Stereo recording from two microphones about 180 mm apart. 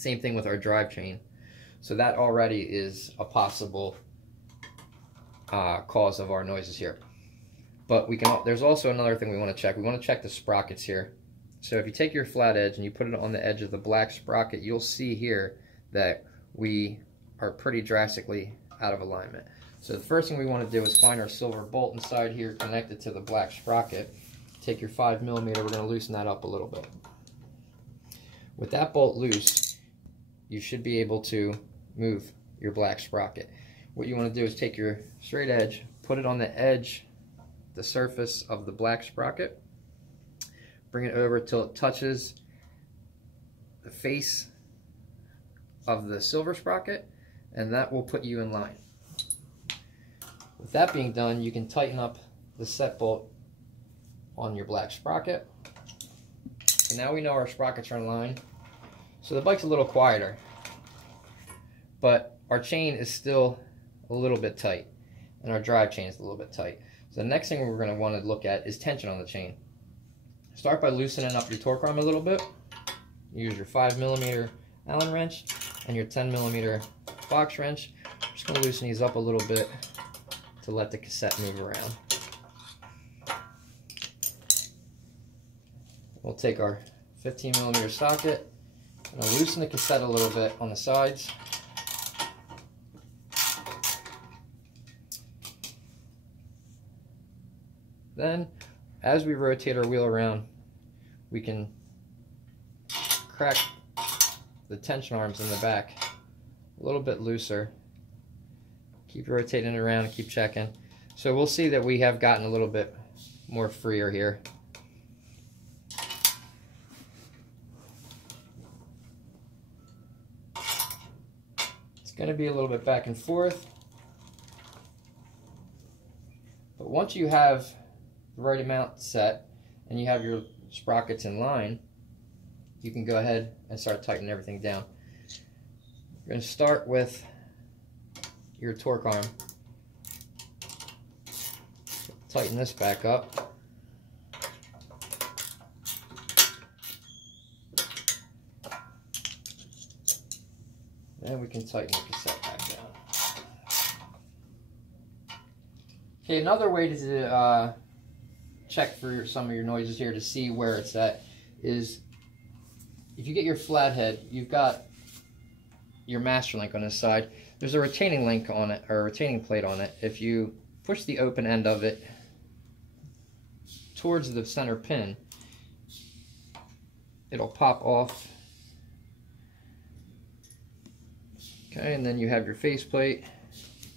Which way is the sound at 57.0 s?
50° left (ahead or behind).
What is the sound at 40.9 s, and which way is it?
Speech, 60° left (ahead or behind).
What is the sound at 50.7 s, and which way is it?
Speech, 35° left (ahead or behind).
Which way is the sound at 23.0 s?
50° left (ahead or behind).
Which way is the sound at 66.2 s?
45° left (ahead or behind).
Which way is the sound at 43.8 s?
65° left (ahead or behind).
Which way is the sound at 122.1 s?
35° left (ahead or behind).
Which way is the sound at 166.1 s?
45° left (ahead or behind).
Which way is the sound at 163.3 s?
30° left (ahead or behind).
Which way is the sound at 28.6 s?
45° left (ahead or behind).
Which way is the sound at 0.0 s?
55° left (ahead or behind).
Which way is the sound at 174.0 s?
50° left (ahead or behind).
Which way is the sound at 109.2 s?
45° left (ahead or behind).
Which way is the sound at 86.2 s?
50° left (ahead or behind).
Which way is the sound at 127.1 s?
45° left (ahead or behind).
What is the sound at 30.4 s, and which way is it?
Speech, 50° left (ahead or behind).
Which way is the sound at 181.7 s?
55° left (ahead or behind).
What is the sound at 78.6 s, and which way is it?
Coin, 50° left (ahead or behind).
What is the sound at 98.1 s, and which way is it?
Speech, 40° left (ahead or behind).